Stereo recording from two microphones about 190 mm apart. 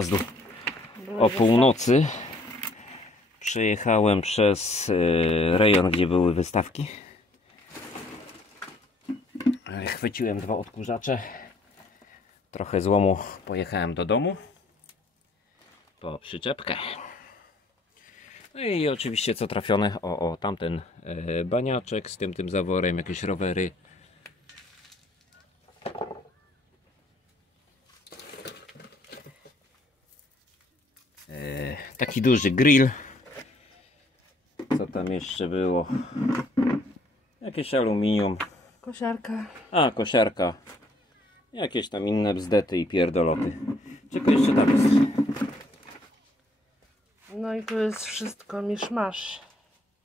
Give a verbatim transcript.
O północy przejechałem przez rejon, gdzie były wystawki. Chwyciłem dwa odkurzacze, trochę złomu, pojechałem do domu po przyczepkę. No i oczywiście co trafione, o, o tamten baniaczek z tym, tym zaworem, jakieś rowery. Taki duży grill. Co tam jeszcze było? Jakieś aluminium. Kosiarka. A, kosiarka. Jakieś tam inne bzdety i pierdoloty. Czego jeszcze tam jest? No i tu jest wszystko miszmasz.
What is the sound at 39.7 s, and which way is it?
Speech, 25° left (ahead or behind).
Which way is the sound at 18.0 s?
40° left (ahead or behind).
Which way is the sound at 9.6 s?
65° left (ahead or behind).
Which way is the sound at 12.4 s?
35° left (ahead or behind).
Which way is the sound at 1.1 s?
30° left (ahead or behind).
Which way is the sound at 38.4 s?
5° left (ahead or behind).